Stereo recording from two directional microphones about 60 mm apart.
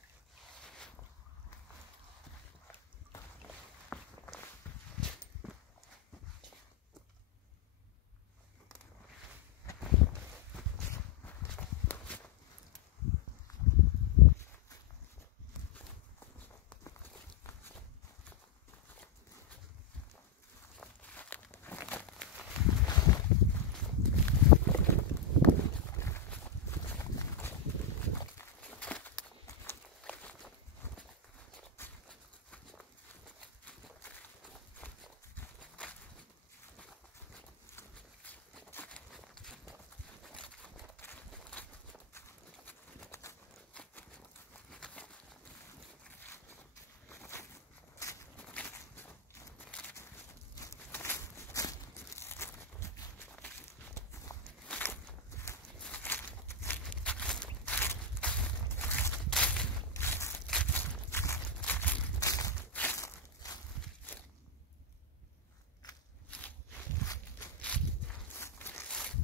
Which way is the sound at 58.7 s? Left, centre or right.
Left.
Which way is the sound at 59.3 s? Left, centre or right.
Centre.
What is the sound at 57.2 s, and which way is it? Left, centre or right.
Walk, centre.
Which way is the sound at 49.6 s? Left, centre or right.
Centre.